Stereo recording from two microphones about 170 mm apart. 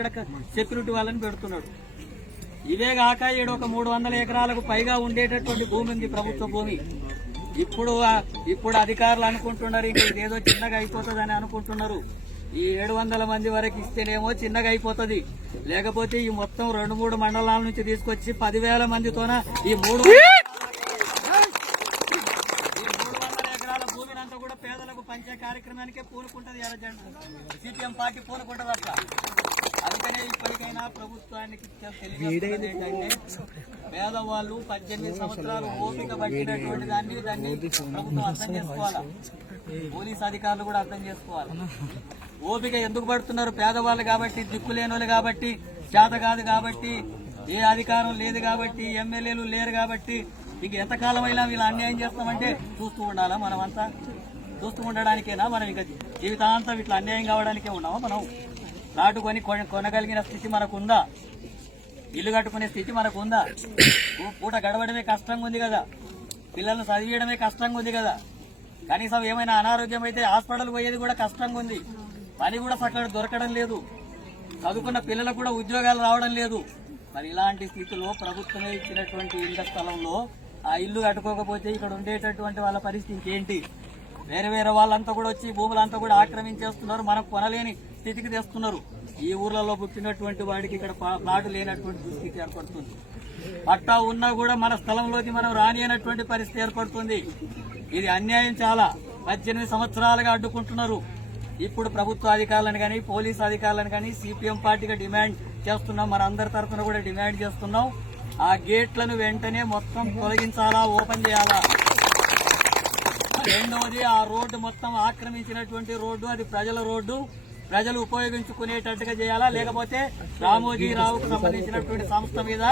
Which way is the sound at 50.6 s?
10° left (ahead or behind).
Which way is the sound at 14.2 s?
15° left (ahead or behind).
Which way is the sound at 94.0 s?
5° left (ahead or behind).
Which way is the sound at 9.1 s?
10° left (ahead or behind).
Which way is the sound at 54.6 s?
10° left (ahead or behind).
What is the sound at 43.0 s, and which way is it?
Speech, 15° left (ahead or behind).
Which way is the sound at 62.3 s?
10° left (ahead or behind).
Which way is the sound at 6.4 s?
10° left (ahead or behind).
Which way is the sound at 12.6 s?
15° left (ahead or behind).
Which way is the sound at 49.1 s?
10° left (ahead or behind).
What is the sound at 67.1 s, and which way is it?
A man's voice, 10° left (ahead or behind).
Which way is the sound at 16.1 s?
15° left (ahead or behind).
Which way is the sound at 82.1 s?
10° left (ahead or behind).